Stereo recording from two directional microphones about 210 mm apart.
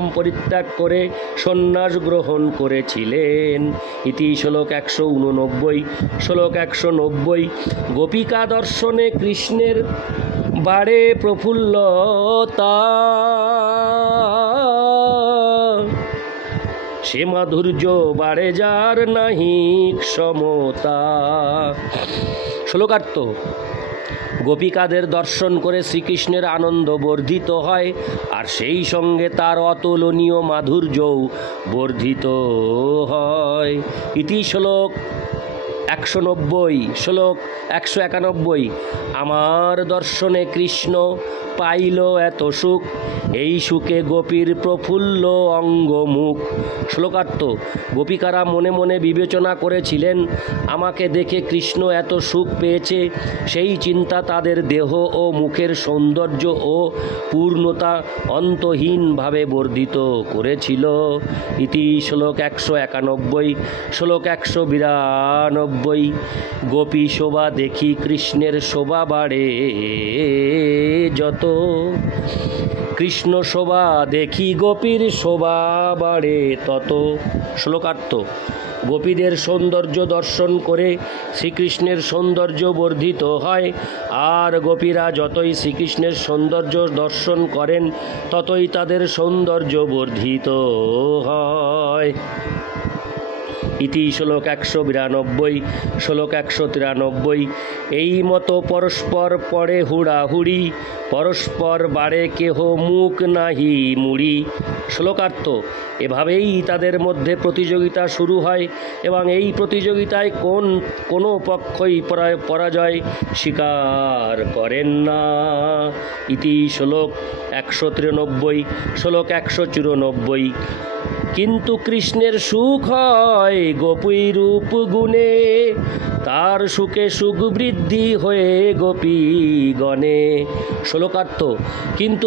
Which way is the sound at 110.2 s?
50° right (ahead or behind).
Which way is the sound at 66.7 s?
55° right (ahead or behind).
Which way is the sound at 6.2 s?
50° right (ahead or behind).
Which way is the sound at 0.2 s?
50° right (ahead or behind).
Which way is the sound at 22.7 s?
50° right (ahead or behind).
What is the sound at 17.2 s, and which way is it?
Speech, 55° right (ahead or behind).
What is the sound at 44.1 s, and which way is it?
A man's voice, 55° right (ahead or behind).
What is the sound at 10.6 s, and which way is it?
Mantra, 50° right (ahead or behind).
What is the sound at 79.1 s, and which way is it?
A man's voice, 45° right (ahead or behind).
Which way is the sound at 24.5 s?
55° right (ahead or behind).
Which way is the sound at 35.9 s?
55° right (ahead or behind).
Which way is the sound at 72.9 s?
50° right (ahead or behind).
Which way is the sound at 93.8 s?
45° right (ahead or behind).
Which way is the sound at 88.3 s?
50° right (ahead or behind).